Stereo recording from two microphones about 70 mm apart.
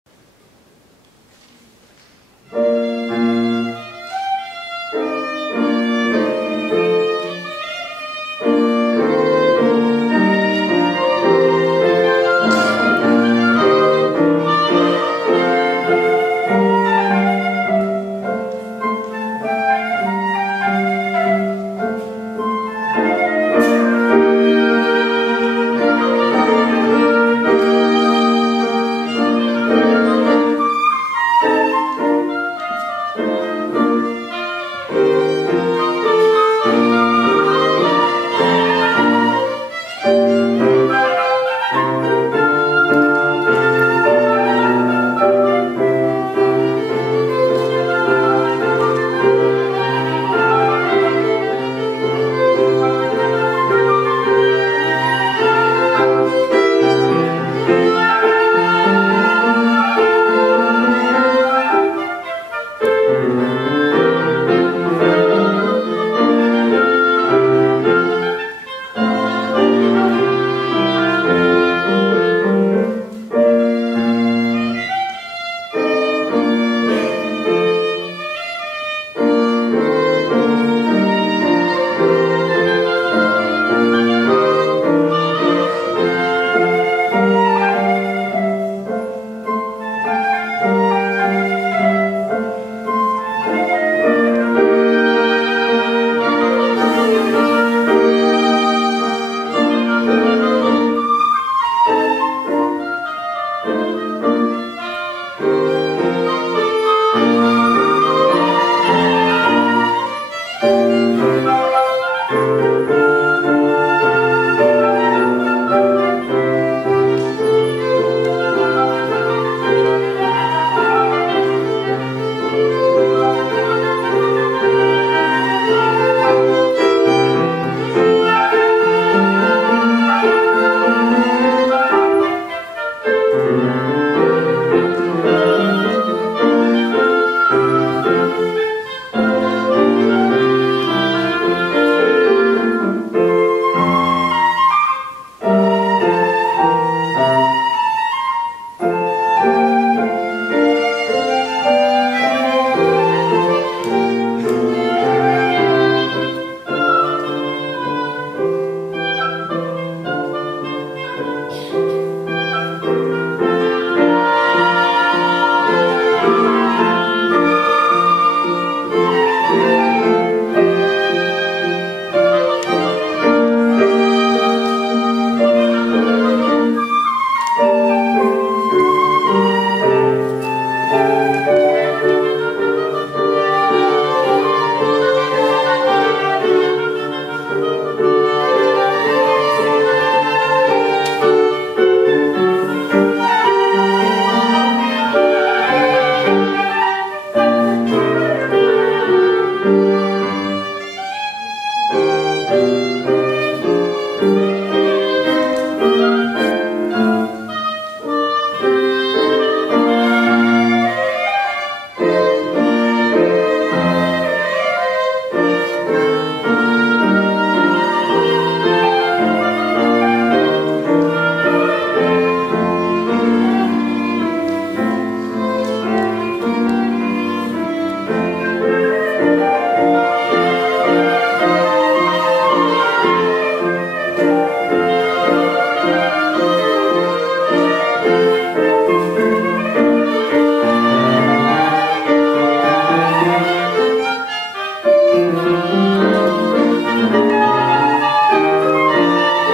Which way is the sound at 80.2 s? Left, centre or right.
Centre.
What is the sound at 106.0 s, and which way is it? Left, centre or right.
Music, centre.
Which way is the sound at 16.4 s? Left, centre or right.
Centre.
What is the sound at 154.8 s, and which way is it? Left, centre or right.
Music, centre.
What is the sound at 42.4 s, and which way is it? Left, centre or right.
Music, centre.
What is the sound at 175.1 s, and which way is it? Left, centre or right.
Music, centre.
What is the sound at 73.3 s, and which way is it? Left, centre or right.
Music, centre.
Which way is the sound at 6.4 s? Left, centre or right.
Centre.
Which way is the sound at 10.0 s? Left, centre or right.
Centre.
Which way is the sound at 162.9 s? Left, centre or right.
Centre.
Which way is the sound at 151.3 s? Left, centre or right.
Centre.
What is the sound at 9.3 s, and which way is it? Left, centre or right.
Music, centre.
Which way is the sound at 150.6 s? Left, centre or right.
Centre.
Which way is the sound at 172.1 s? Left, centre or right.
Centre.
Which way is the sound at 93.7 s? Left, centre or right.
Centre.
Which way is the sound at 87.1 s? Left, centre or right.
Centre.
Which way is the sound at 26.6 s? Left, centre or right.
Centre.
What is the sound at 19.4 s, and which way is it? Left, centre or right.
Clarinet, centre.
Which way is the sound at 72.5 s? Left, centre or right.
Centre.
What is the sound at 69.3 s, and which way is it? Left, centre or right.
Music, centre.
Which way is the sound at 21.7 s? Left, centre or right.
Centre.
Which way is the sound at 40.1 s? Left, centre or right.
Centre.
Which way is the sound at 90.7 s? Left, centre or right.
Centre.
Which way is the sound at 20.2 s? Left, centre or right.
Centre.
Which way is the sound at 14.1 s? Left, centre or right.
Centre.